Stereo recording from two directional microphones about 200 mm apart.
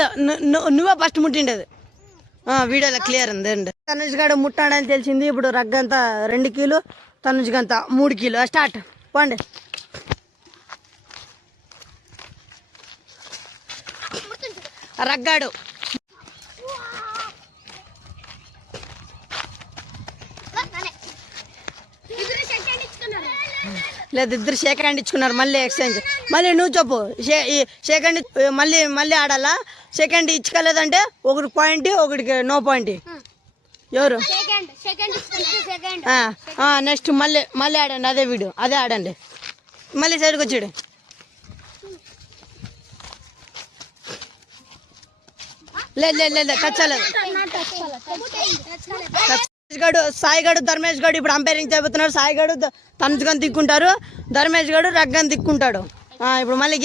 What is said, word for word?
నువ్వే ఫస్ట్ ముట్టిండేది వీడియోలో క్లియర్ ఉంది. తనుజ్ గారు ముట్టాడని తెలిసింది. ఇప్పుడు రగ్గంతా రెండు కిలో, తనుజ్ గంతా మూడు కిలో. స్టార్ట్ పండి. రగ్గాడు లేదు, ఇద్దరు షేక్ హ్యాండ్ ఇచ్చుకున్నారు. మళ్ళీ ఎక్స్చేంజ్. మళ్ళీ నువ్వు చెప్పు. షేక్ హ్యాండ్ మళ్ళీ మళ్ళీ ఆడాలా? షేక్ హ్యాండ్ ఇచ్చుకోలేదంటే ఒకటి పాయింట్, ఒకటికి నో పాయింట్. ఎవరు నెక్స్ట్ మళ్ళీ మళ్ళీ ఆడండి. అదే వీడియో అదే ఆడండి. మళ్ళీ సైడ్కి వచ్చాడు. లేదు లేదు లేదు కచ్చలేదు. గడు సాయి గడు ధర్మేష్ గడు ఇప్పుడు అంపైరింగ్ చెబుతున్నారు. సాయి గడు తనుజ్ గని దిక్కుంటారు, ధర్మేష్ గడు రగ్గని దిక్కుంటాడు. ఇప్పుడు మళ్ళీ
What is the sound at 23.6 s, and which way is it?
Speech, centre (ahead or behind).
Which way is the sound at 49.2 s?
15° left (ahead or behind).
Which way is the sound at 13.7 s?
5° left (ahead or behind).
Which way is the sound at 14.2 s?
Centre (ahead or behind).